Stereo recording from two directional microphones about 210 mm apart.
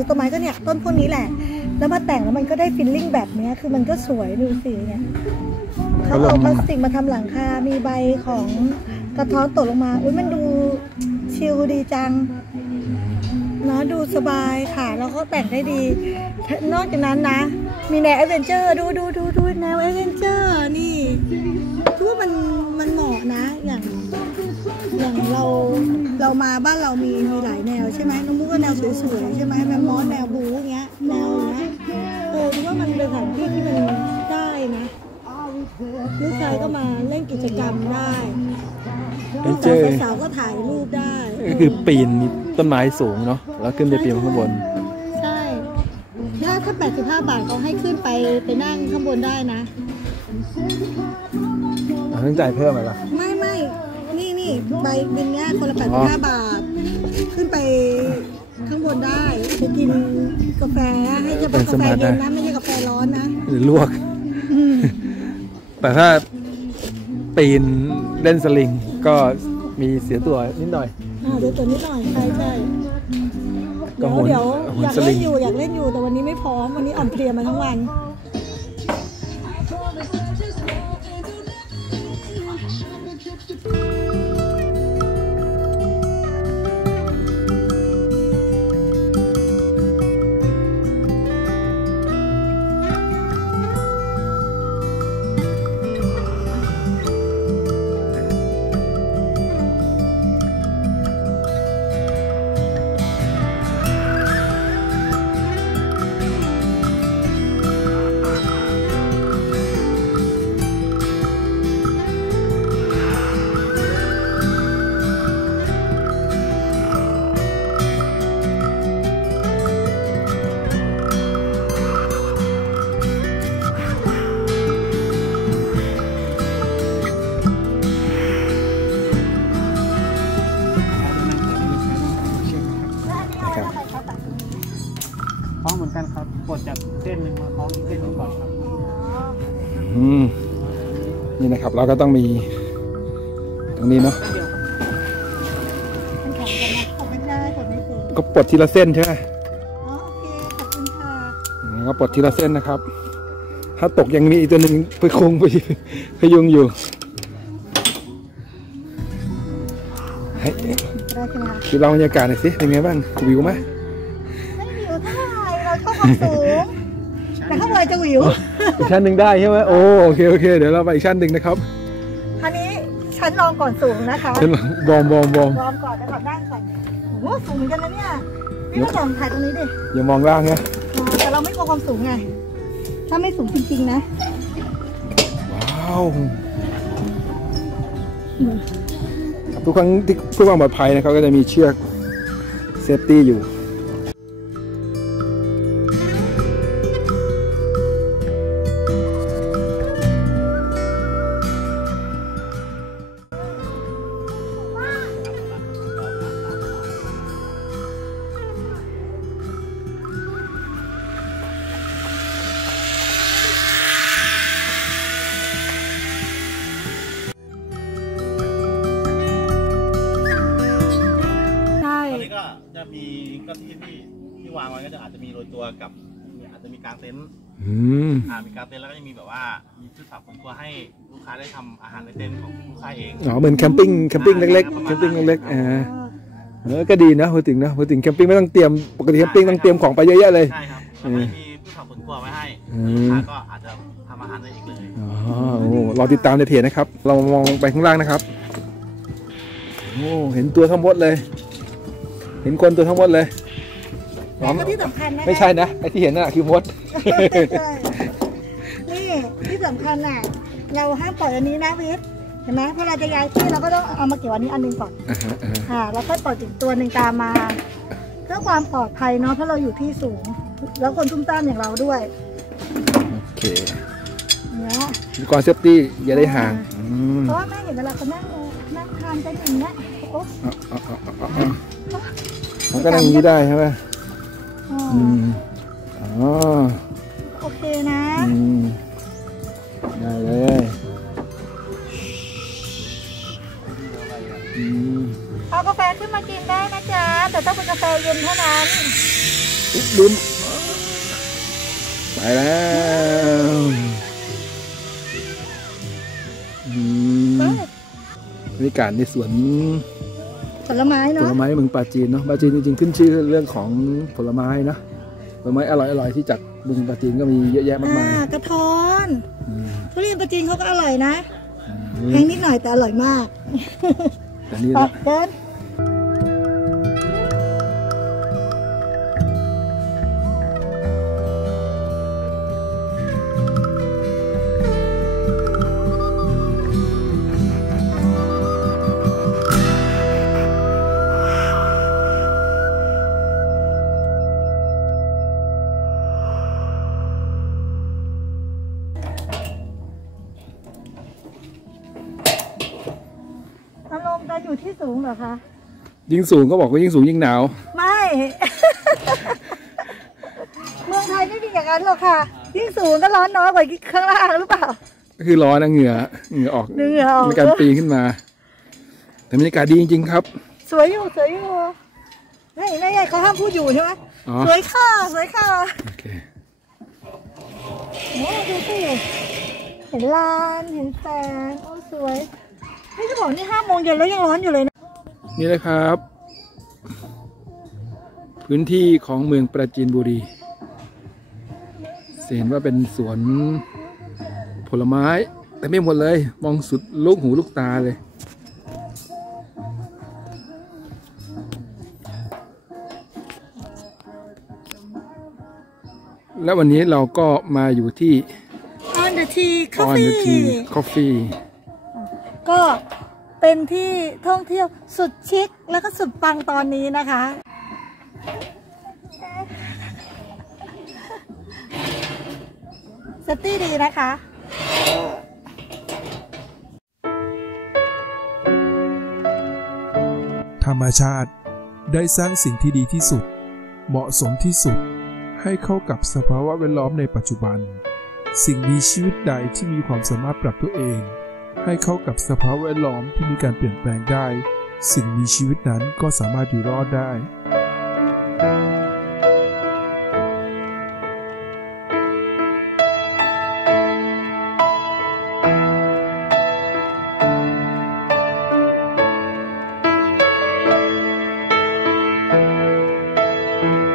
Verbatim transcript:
ต้นไม้ก็เนี่ยต้นพวกนี้แหละแล้วมาแต่งแล้วมันก็ได้ฟีลลิ่งแบบนี้คือมันก็สวยดูสิเนี่ยเขาเอาพลาสติกมาทำหลังคามีใบของกระท้อนตกลงมาอุ้ยมันดูชิลดีจังนะดูสบายค่ะแล้วก็แต่งได้ดีนอกจากนั้นนะมีแนวแอดเวนเจอร์ดูดูดูดูแนวแอดเวนเจอร์นี่ทุกมันมันเหมาะนะอย่างอย่างเราเรามาบ้านเรามีมีหลายแนวใช่ไหมน้องมุกก็แนวสวยๆใช่ไหมแมมมอสแนวบู๊เงี้ยแนวเงี้ยเออว่ามันเป็นสถานที่ที่มันได้นะลูกชายก็มาเล่นกิจกรรมได้สาวๆก็ถ่ายรูปได้ก็คือปีนต้นไม้สูงเนาะแล้วขึ้นไปปีนข้างบนใช่ถ้าถ้าแปดสิบห้าบาทเขาให้ขึ้นไปไปนั่งข้างบนได้นะต้องจ่ายเพิ่มไหมล่ะไม่ไม่นี่นี่ใบบินเนี้ยคนละแปดสิบห้าบาทขึ้นไปข้างบนได้ไปกินกาแฟให้จะเป็นกาแฟเย็นนะไม่ใช่กาแฟร้อนนะหรือลวกแต่ถ้าปีนเล่นสลิงก็มีเสียตัวนิดหน่อยอ่าเดี๋ยวตัวนิดหน่อยใช่ใช่เดี๋ยวเดี๋ยวอยากเล่นอยู่อยากเล่นอยู่แต่วันนี้ไม่พร้อมวันนี้อ่อนเพลียมาทั้งวันคล้องเหมือนกันครับกดจากเส้นหนึ่งมาคล้องอีกเส้นหนึ่งก่อนครับอืมนี่นะครับเราก็ต้องมีตรงนี้เนาะก็ปลดทีละเส้นใช่ไหมอ๋อโอเคขอบคุณค่ะแล้วก็ปลดทีละเส้นนะครับถ้าตกยังมีอีกตัวหนึ่งไปคงไปพยุงอยู่คือเราบรรยากาศหน่อยสิเป็นไงบ้างวิวไหมสูงแต่ข้างบนจะวิวอีกชั้นหนึ่งได้ใช่ไหมโอ้โอเคโอเคเดี๋ยวเราไปอีกชั้นหนึ่งนะครับอันนี้ชั้นลองก่อนสูงนะคะชั้นบอมบอมบอมบอมก่อนแล้วก่อนด้านก่อนโอ้สูงเหมือนกันนะเนี่ยนี่เราลองถ่ายตรงนี้ดิอย่ามองล่างนะแต่เราไม่กลัวความสูงไงถ้าไม่สูงจริงๆนะว้าวทุกครั้งที่เพื่อความปลอดภัยนะครับก็จะมีเชือกเซฟตี้อยู่จะมีก็ที่ที่ที่วางไว้ก็จะอาจจะมีโรยตัวกับอาจจะมีกางเต็นท์อ่ามีกางเต็นท์แล้วก็จะมีแบบว่ามีชุดผักผมตัวให้ลูกค้าได้ทำอาหารในเต็นท์ของลูกค้าเองอ๋อเหมือนแคมปิ้งแคมปิ้งเล็กๆแคมปิ้งเล็กๆอ่าเออก็ดีนะพูดถึงนะพูดถึงแคมปิ้งไม่ต้องเตรียมปกติแคมปิ้งต้องเตรียมของไปเยอะๆเลยใช่ครับ ทำผลครัวไว้ให้ลูกค้าก็อาจจะทำอาหารได้อีกเลยอ๋อโอ้เราติดตามในเพจนะครับเรามองไปข้างล่างนะครับโอ้เห็นตัวทั้งหมดเลยเห็นคนตัวทั้งหมดเลยแล้วที่สำคัญนะไม่ใช่นะไอ้ที่เห็นน่ะคือมดนี่ที่สำคัญน่ะเราห้ามปล่อยอันนี้นะวิทย์เห็นไหมพอเราจะย้ายที่เราก็ต้องเอามาเก็บอันนี้อันนึงก่อนค่ะแล้วก็ปล่อยอีกตัวหนึ่งตามมาเพื่อความปลอดภัยเนาะเพราะเราอยู่ที่สูงแล้วคนซุ่มซ่ามอย่างเราด้วยโอเคเนี่ยอุปกรณ์เซฟตี้อย่าได้ห่างเพราะว่าแม่เห็นเวลาเขานั่งนั่งทานกันอย่างเงี้ยโอ้มันก็นั่งนี้ได้ใช่ไหมอืมอ๋อโอเคนะอืมได้เลยอืมเอากาแฟขึ้นมากินได้นะจ๊ะแต่ต้องเป็นกาแฟเย็นเท่านั้นลืมไปแล้วบรรยากาศในสวนผลไม้เนาะผลไม้เมืองปราจีนเนาะปราจีนจริงๆขึ้นชื่อเรื่องของผลไม้นะผลไม้อร่อยๆที่จากเมืองปราจีนก็มีเยอะแยะมากมายกระท้อนทุเรียนปราจีนเขาก็อร่อยนะแพงนิดหน่อยแต่อร่อยมากแต่นี่นะเดินอยู่ที่สูงเหรอคะยิ่งสูงก็บอกว่ายิ่งสูงยิ่งหนาวไม่เมืองไทยไม่มีอย่างนั้นหรอกค่ะยิ่งสูงก็ร้อนน้อยกว่าข้างล่างหรือเปล่าก็คือร้อนนะเหงื่อเหงื่อออกเหงื่อออกในการปีนขึ้นมาแต่บรรยากาศดีจริงๆครับสวยอยู่สวยอยู่ไม่ไม่ใช่เขาห้ามพูดอยู่ใช่ไหมสวยค่ะสวยค่ะโอเคโอ้ดูสิเห็นลานเห็นแสงโอ้สวยนี่จะบอกนี่ห้าโมงเย็นแล้วยังร้อนอยู่เลยนะนี่นะครับพื้นที่ของเมืองปราจีนบุรีเห็นว่าเป็นสวนผลไม้แต่ไม่หมดเลยมองสุดลูกหูลูกตาเลยแล้ววันนี้เราก็มาอยู่ที่ On the Tea Coffee ก็เป็นที่ท่องเที่ยวสุดชิคแล้วก็สุดปังตอนนี้นะคะเซฟตี้ดีนะคะธรรมชาติได้สร้างสิ่งที่ดีที่สุดเหมาะสมที่สุดให้เข้ากับสภาวะแวดล้อมในปัจจุบันสิ่งมีชีวิตใดที่มีความสามารถปรับตัวเองให้เข้ากับสภาพแวดล้อมที่มีการเปลี่ยนแปลงได้สิ่งมีชีวิตนั้นก็สามารถอยู่รอดได้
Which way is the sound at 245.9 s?
10° left (ahead or behind).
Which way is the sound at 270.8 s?
5° left (ahead or behind).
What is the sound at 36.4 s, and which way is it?
A woman's voice, 30° right (ahead or behind).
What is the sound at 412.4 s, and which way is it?
Speech, 20° left (ahead or behind).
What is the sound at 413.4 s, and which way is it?
Speech, 10° left (ahead or behind).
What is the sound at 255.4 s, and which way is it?
Speech, centre (ahead or behind).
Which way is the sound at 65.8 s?
Centre (ahead or behind).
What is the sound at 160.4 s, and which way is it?
A man's voice, 10° left (ahead or behind).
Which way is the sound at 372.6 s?
30° left (ahead or behind).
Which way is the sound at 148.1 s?
5° left (ahead or behind).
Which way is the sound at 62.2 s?
50° right (ahead or behind).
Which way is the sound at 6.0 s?
Centre (ahead or behind).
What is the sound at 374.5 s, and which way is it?
A woman's voice, 20° left (ahead or behind).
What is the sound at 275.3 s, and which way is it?
Speech, centre (ahead or behind).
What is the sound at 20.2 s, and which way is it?
Music, 40° right (ahead or behind).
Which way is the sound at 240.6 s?
5° left (ahead or behind).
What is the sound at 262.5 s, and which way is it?
Speech, 40° left (ahead or behind).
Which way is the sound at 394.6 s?
5° left (ahead or behind).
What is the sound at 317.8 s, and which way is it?
Music, 40° left (ahead or behind).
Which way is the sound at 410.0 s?
50° left (ahead or behind).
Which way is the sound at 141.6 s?
Centre (ahead or behind).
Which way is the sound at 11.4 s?
Centre (ahead or behind).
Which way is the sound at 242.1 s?
Centre (ahead or behind).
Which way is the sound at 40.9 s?
40° right (ahead or behind).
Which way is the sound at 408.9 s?
45° left (ahead or behind).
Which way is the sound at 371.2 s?
15° left (ahead or behind).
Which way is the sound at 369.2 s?
Centre (ahead or behind).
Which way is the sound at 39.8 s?
40° right (ahead or behind).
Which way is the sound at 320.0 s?
35° left (ahead or behind).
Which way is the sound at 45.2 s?
35° right (ahead or behind).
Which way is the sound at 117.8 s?
Centre (ahead or behind).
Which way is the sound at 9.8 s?
Centre (ahead or behind).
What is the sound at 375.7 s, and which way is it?
Speech, 5° right (ahead or behind).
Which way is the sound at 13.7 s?
Centre (ahead or behind).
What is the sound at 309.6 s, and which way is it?
A woman's voice, 40° left (ahead or behind).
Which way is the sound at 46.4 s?
35° right (ahead or behind).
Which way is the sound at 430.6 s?
Centre (ahead or behind).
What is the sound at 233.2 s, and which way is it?
A man's voice, 15° left (ahead or behind).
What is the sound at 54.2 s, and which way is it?
A woman's voice, 40° right (ahead or behind).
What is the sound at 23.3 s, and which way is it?
A woman's voice, 40° right (ahead or behind).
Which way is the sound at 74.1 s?
30° right (ahead or behind).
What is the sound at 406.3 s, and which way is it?
Speech, 5° left (ahead or behind).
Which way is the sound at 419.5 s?
15° left (ahead or behind).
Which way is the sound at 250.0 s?
Centre (ahead or behind).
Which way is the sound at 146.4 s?
Centre (ahead or behind).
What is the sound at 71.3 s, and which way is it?
Speech, 30° right (ahead or behind).